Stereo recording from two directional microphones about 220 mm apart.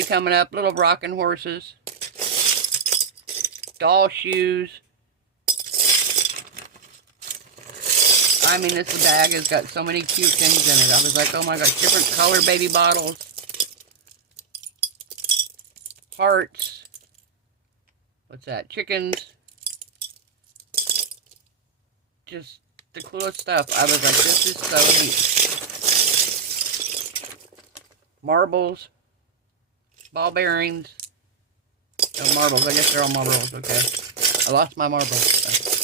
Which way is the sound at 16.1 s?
45° right (ahead or behind).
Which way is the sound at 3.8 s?
45° right (ahead or behind).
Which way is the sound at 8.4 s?
50° right (ahead or behind).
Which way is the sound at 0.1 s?
45° right (ahead or behind).